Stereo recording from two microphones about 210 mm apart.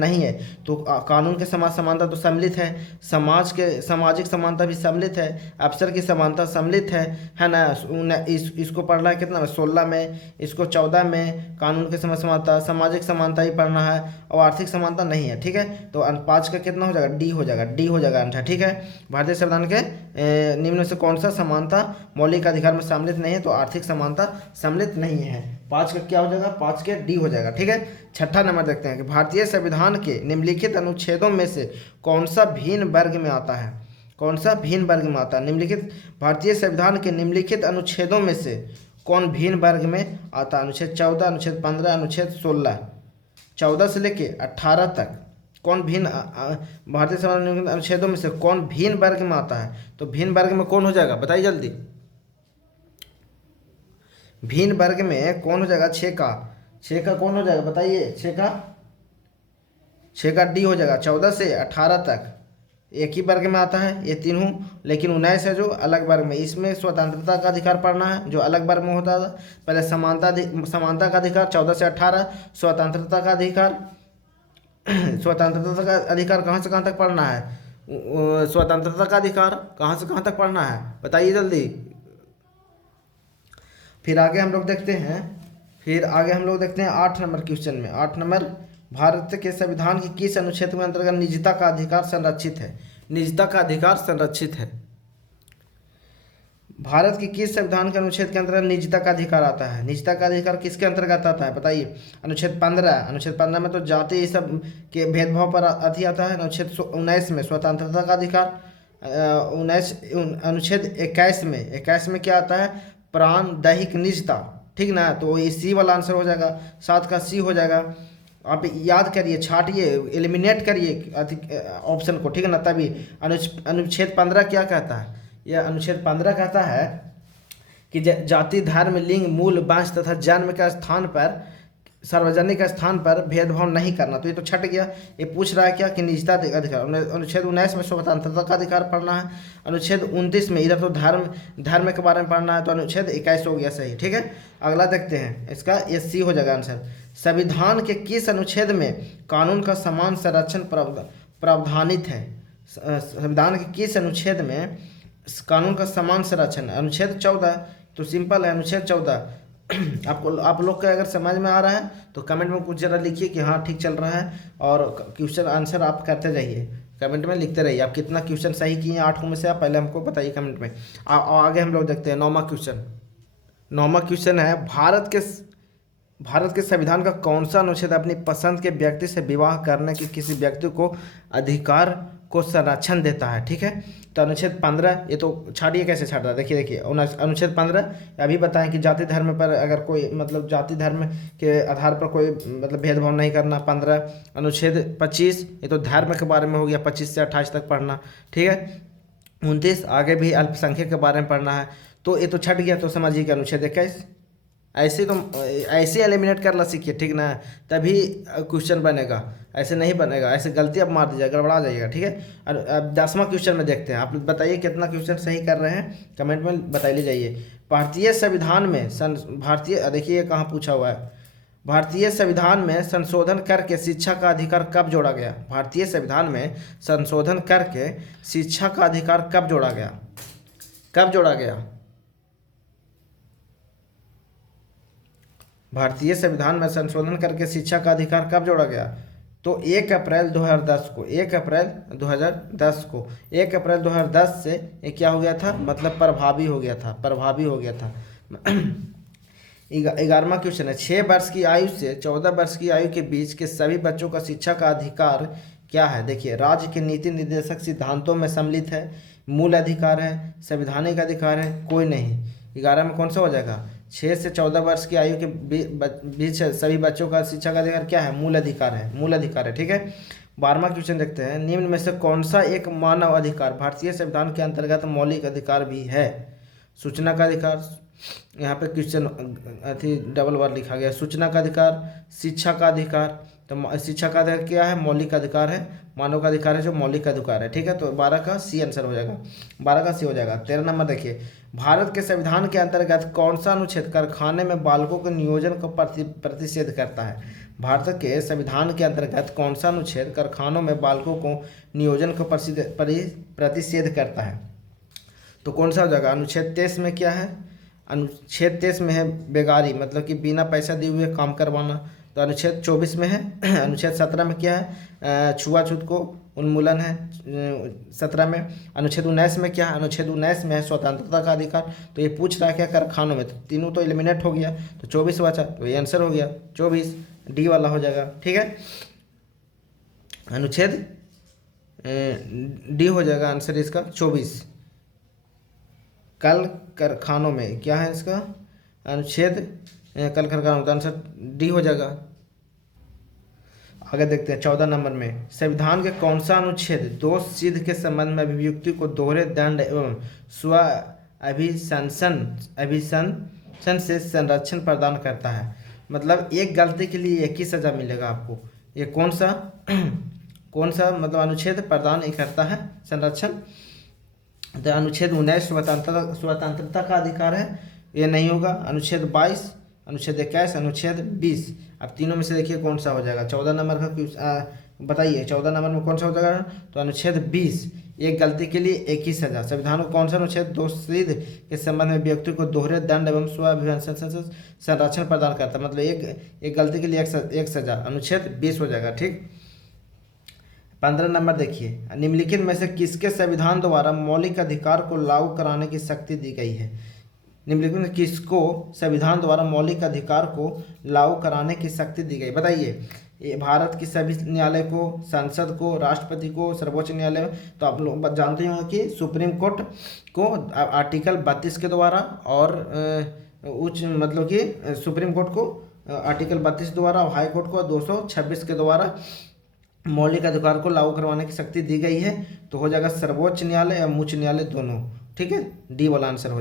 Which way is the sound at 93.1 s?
55° left (ahead or behind).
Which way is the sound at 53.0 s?
55° left (ahead or behind).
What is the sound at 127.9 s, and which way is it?
A man's voice, 40° left (ahead or behind).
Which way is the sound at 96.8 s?
40° left (ahead or behind).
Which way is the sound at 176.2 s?
40° left (ahead or behind).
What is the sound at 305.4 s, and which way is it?
Speech, 45° left (ahead or behind).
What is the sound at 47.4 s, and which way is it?
Speech, 45° left (ahead or behind).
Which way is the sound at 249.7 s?
40° left (ahead or behind).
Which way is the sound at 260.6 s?
40° left (ahead or behind).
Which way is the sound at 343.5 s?
45° left (ahead or behind).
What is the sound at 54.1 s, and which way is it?
Speech, 50° left (ahead or behind).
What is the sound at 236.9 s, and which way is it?
Speech, 50° left (ahead or behind).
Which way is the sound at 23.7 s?
50° left (ahead or behind).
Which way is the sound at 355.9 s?
45° left (ahead or behind).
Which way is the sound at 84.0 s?
50° left (ahead or behind).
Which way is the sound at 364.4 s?
40° left (ahead or behind).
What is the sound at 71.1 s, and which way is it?
A man's voice, 45° left (ahead or behind).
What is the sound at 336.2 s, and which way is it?
A man's voice, 45° left (ahead or behind).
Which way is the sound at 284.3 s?
45° left (ahead or behind).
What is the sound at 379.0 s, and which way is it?
Speech, 40° left (ahead or behind).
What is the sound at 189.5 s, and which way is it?
A man's voice, 40° left (ahead or behind).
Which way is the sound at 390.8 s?
40° left (ahead or behind).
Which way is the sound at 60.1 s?
45° left (ahead or behind).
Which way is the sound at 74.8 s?
45° left (ahead or behind).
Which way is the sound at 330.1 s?
50° left (ahead or behind).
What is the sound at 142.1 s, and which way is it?
A man's voice, 45° left (ahead or behind).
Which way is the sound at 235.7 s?
45° left (ahead or behind).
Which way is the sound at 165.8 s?
45° left (ahead or behind).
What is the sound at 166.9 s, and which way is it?
A man's voice, 55° left (ahead or behind).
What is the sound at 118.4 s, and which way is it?
A man's voice, 45° left (ahead or behind).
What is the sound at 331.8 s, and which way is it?
A man's voice, 45° left (ahead or behind).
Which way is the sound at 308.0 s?
50° left (ahead or behind).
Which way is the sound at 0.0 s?
40° left (ahead or behind).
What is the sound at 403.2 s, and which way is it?
Speech, 40° left (ahead or behind).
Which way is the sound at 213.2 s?
40° left (ahead or behind).